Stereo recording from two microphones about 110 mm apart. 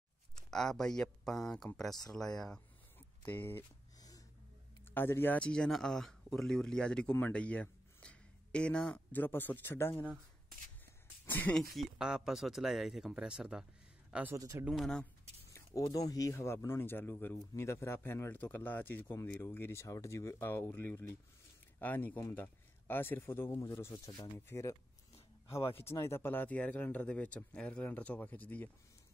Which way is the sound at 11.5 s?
Centre (ahead or behind).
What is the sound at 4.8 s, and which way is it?
A man's voice, 20° left (ahead or behind).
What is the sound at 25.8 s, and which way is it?
Speech, 25° left (ahead or behind).